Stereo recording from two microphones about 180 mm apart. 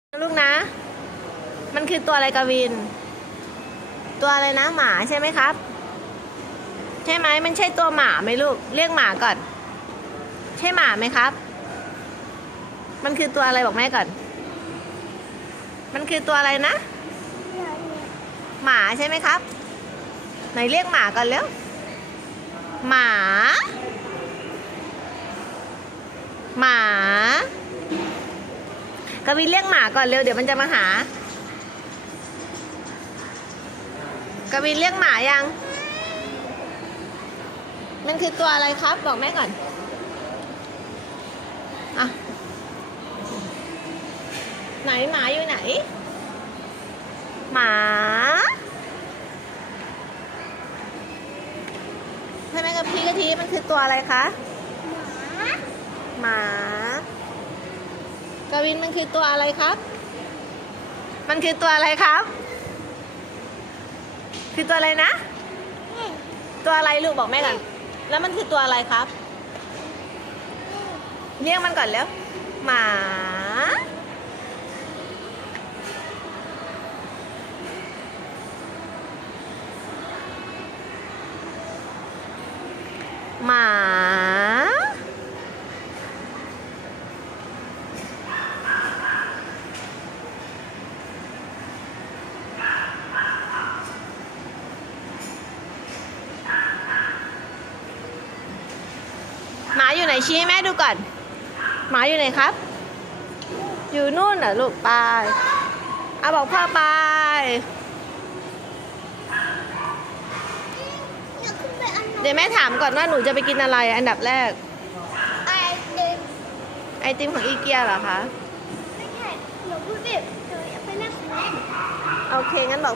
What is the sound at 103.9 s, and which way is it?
A woman's voice, 10° left (ahead or behind).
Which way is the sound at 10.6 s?
10° left (ahead or behind).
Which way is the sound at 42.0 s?
25° left (ahead or behind).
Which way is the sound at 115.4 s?
15° left (ahead or behind).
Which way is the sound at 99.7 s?
Centre (ahead or behind).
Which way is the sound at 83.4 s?
10° right (ahead or behind).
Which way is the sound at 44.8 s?
30° left (ahead or behind).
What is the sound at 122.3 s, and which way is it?
A woman's voice, 15° left (ahead or behind).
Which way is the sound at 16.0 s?
Centre (ahead or behind).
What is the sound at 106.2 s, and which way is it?
Speech, 10° left (ahead or behind).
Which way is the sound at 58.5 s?
25° left (ahead or behind).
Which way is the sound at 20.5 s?
5° left (ahead or behind).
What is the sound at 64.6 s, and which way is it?
A woman's voice, 10° left (ahead or behind).